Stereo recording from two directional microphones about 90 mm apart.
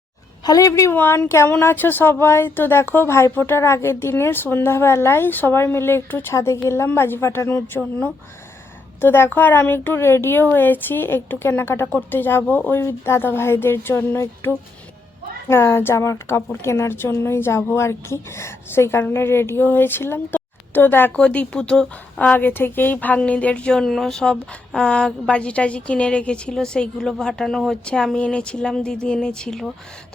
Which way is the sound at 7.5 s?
20° left (ahead or behind).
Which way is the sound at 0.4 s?
40° left (ahead or behind).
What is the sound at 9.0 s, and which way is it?
Speech, 25° left (ahead or behind).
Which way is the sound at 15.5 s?
25° left (ahead or behind).